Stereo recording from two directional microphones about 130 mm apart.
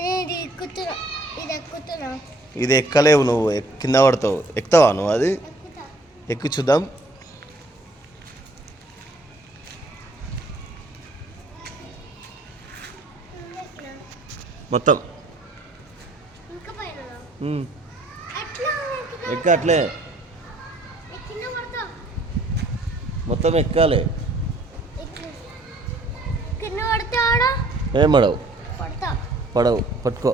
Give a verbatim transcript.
ఇది ఎక్కలేవు, నువ్వు కింద పడతావు. ఎక్కుతావా నువ్వు? అది ఎక్కి చూద్దాం. మొత్తం ఎక్క, అట్లే మొత్తం ఎక్కాలి. ఏం పడవు పడవు పట్టుకో.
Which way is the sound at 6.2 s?
30° left (ahead or behind).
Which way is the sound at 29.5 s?
30° right (ahead or behind).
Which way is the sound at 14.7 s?
70° right (ahead or behind).